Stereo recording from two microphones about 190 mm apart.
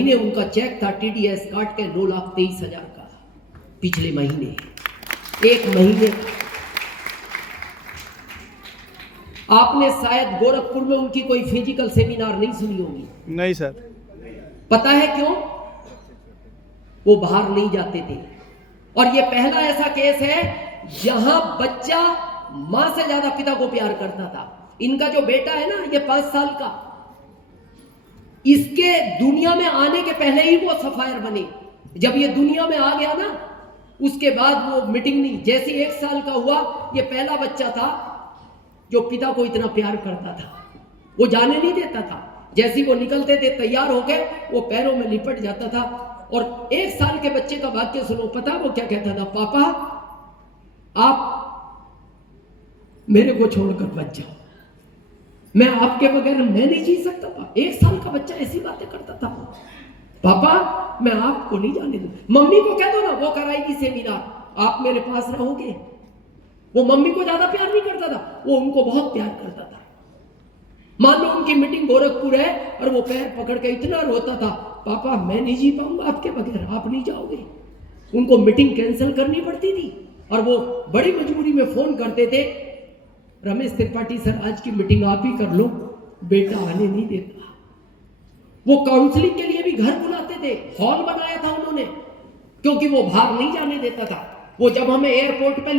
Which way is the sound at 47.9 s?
50° left (ahead or behind).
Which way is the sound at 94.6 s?
40° left (ahead or behind).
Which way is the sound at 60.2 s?
50° left (ahead or behind).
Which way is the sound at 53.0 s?
55° left (ahead or behind).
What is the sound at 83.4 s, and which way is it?
A man's voice, 50° left (ahead or behind).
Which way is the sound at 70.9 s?
50° left (ahead or behind).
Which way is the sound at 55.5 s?
50° left (ahead or behind).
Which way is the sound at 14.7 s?
50° left (ahead or behind).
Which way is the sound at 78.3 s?
50° left (ahead or behind).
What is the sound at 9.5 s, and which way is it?
A woman's voice, 50° left (ahead or behind).